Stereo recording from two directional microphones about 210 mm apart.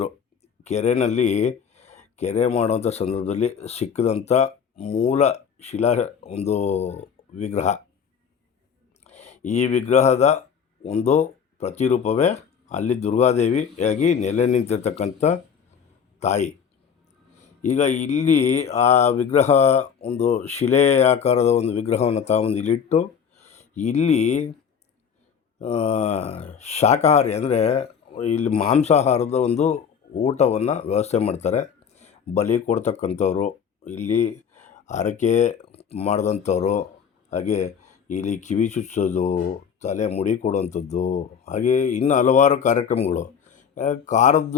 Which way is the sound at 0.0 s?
30° left (ahead or behind).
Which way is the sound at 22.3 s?
30° left (ahead or behind).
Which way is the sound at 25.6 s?
30° left (ahead or behind).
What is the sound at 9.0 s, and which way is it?
Speech, 30° left (ahead or behind).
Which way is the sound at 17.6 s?
35° left (ahead or behind).